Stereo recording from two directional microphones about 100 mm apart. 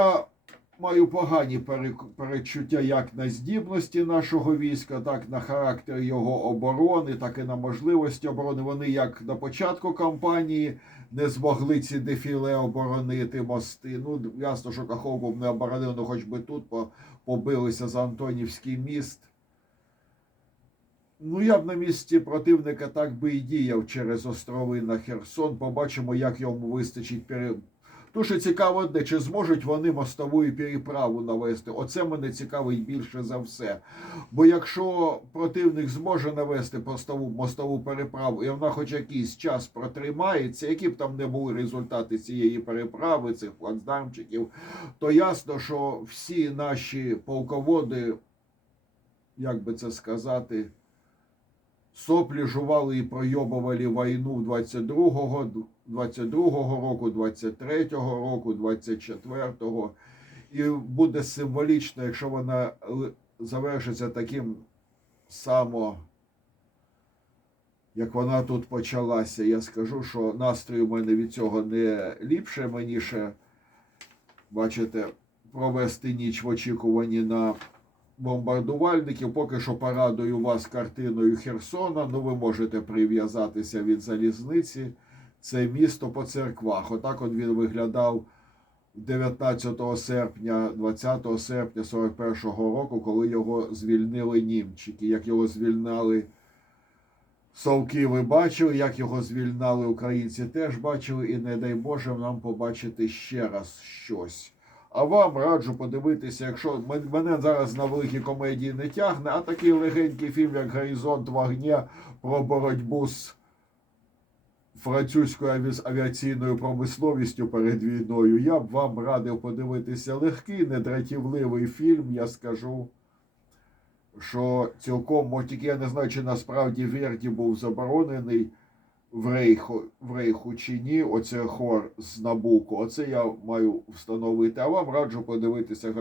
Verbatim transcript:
Я маю погані перечуття як на здібності нашого війська, так на характер його оборони, так і на можливості оборони. Вони, як на початку кампанії, не змогли ці дефіле оборонити, мости. Ну, ясно, що Каховку не оборонив, але хоч би тут побилися за Антонівський міст. Ну, я б на місці противника так би і діяв через острови на Херсон. Побачимо, як йому вистачить перебувати. Дуже цікаво одне, чи зможуть вони мостову переправу навести. Оце мене цікавить більше за все. Бо якщо противник зможе навести мостову, мостову переправу, і вона хоч якийсь час протримається, які б там не були результати цієї переправи, цих плацдармчиків, то ясно, що всі наші полководи, як би це сказати, соплі жували і пройобували війну двадцять другого року, двадцять третього року, двадцять четвертого. І буде символічно, якщо вона завершиться таким само, як вона тут почалася. Я скажу, що настрій у мене від цього не ліпше. Мені ще, бачите, провести ніч в очікуванні на бомбардувальників. Поки що порадую вас картиною Херсона. Ну, ви можете прив'язатися від залізниці. Це місто по церквах. Отак от він виглядав дев'ятнадцятого серпня, двадцятого серпня сорок першого року, коли його звільнили німчики. Як його звільнали совки, ви бачили, як його звільнали українці, теж бачили. І не дай Боже нам побачити ще раз щось. А вам раджу подивитися, якщо мене зараз на великі комедії не тягне, а такий легенький фільм, як «Горизонт в огні», про боротьбу з французькою авіаційною промисловістю перед війною, я б вам радив подивитися. Легкий, недратівливий фільм. Я скажу, що цілком, тільки я не знаю, чи насправді Верді був заборонений в Рейху, в Рейху чи ні, оце хор з Набуко. Оце я маю встановити. А вам раджу подивитися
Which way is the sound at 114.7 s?
45° right (ahead or behind).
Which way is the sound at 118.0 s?
50° right (ahead or behind).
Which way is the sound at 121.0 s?
50° right (ahead or behind).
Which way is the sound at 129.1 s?
50° right (ahead or behind).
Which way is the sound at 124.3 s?
45° right (ahead or behind).